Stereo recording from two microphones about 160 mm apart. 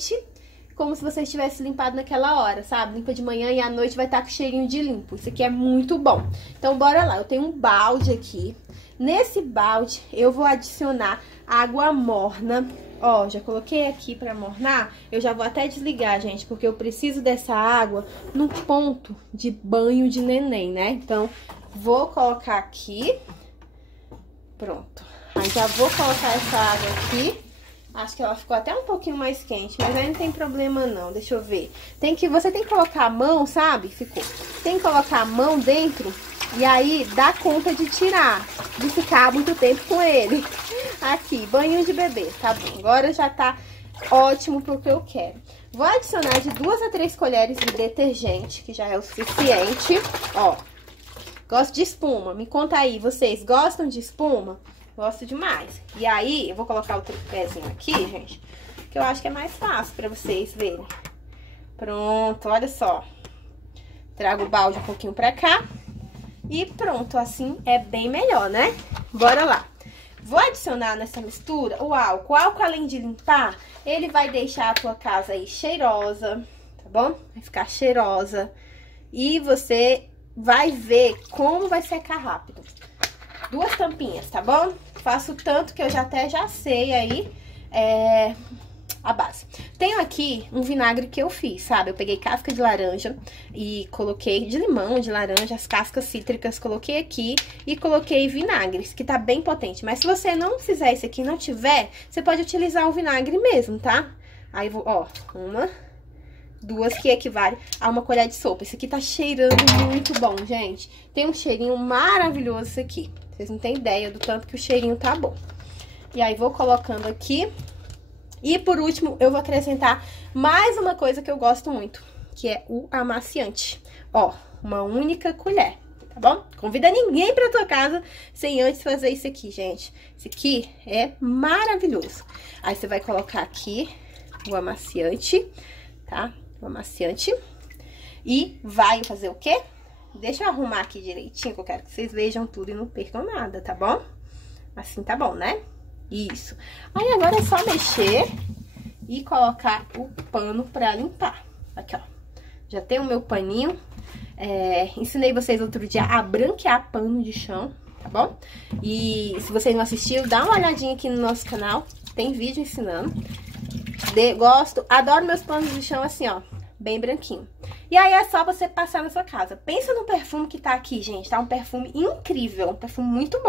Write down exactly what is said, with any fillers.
como se você tivesse limpado naquela hora, sabe? Limpa de manhã e à noite vai estar com cheirinho de limpo. Isso aqui é muito bom. Então, bora lá. Eu tenho um balde aqui. Nesse balde, eu vou adicionar água morna. Ó, já coloquei aqui pra mornar. Eu já vou até desligar, gente, porque eu preciso dessa água no ponto de banho de neném, né? Então, vou colocar aqui. Pronto. Aí, já vou colocar essa água aqui. Acho que ela ficou até um pouquinho mais quente, mas aí não tem problema não, deixa eu ver. Tem que, você tem que colocar a mão, sabe? Ficou. Tem que colocar a mão dentro e aí dá conta de tirar, de ficar muito tempo com ele. Aqui, banho de bebê, tá bom. Agora já tá ótimo pro que eu quero. Vou adicionar de duas a três colheres de detergente, que já é o suficiente. Ó, gosto de espuma. Me conta aí, vocês gostam de espuma? Gosto demais. E aí, eu vou colocar o tripézinho aqui, gente, que eu acho que é mais fácil pra vocês verem. Pronto, olha só. Trago o balde um pouquinho pra cá. E pronto, assim é bem melhor, né? Bora lá. Vou adicionar nessa mistura o álcool. O álcool, além de limpar, ele vai deixar a tua casa aí cheirosa, tá bom? Vai ficar cheirosa. E você vai ver como vai secar rápido. Duas tampinhas, tá bom? Faço tanto que eu já até já sei aí é, a base. Tenho aqui um vinagre que eu fiz, sabe? Eu peguei casca de laranja e coloquei de limão, de laranja, as cascas cítricas, coloquei aqui e coloquei vinagres, que tá bem potente. Mas se você não fizer isso aqui e não tiver, você pode utilizar o vinagre mesmo, tá? Aí, vou, ó, uma, duas, que equivale a uma colher de sopa. Esse aqui tá cheirando muito bom, gente. Tem um cheirinho maravilhoso isso aqui. Vocês não têm ideia do tanto que o cheirinho tá bom. E aí, vou colocando aqui. E, por último, eu vou acrescentar mais uma coisa que eu gosto muito, que é o amaciante. Ó, uma única colher, tá bom? Convida ninguém pra tua casa sem antes fazer isso aqui, gente. Esse aqui é maravilhoso. Aí, você vai colocar aqui o amaciante, tá? O amaciante. E vai fazer o quê? Deixa eu arrumar aqui direitinho, que eu quero que vocês vejam tudo e não percam nada, tá bom? Assim tá bom, né? Isso. Aí, agora é só mexer e colocar o pano pra limpar. Aqui, ó. Já tem o meu paninho. É, ensinei vocês outro dia a branquear pano de chão, tá bom? E se vocês não assistiram, dá uma olhadinha aqui no nosso canal. Tem vídeo ensinando. De, gosto, adoro meus panos de chão assim, ó. Bem branquinho. E aí, é só você passar na sua casa. Pensa no perfume que tá aqui, gente. Tá um perfume incrível. Um perfume muito bom.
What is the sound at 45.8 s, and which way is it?
Speech, 25° right (ahead or behind).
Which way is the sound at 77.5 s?
15° left (ahead or behind).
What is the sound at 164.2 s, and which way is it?
A woman's voice, 15° right (ahead or behind).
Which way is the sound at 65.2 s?
5° left (ahead or behind).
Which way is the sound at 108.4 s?
Centre (ahead or behind).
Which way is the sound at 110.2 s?
25° right (ahead or behind).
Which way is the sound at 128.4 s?
Centre (ahead or behind).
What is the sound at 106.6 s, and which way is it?
Speech, 5° left (ahead or behind).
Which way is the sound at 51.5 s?
20° right (ahead or behind).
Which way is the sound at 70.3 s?
Centre (ahead or behind).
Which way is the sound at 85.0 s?
5° left (ahead or behind).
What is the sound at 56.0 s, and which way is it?
A woman's voice, centre (ahead or behind).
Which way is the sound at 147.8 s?
15° right (ahead or behind).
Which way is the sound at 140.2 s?
10° left (ahead or behind).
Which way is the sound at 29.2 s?
20° right (ahead or behind).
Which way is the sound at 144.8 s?
Centre (ahead or behind).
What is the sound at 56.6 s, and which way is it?
Speech, 25° right (ahead or behind).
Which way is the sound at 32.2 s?
15° right (ahead or behind).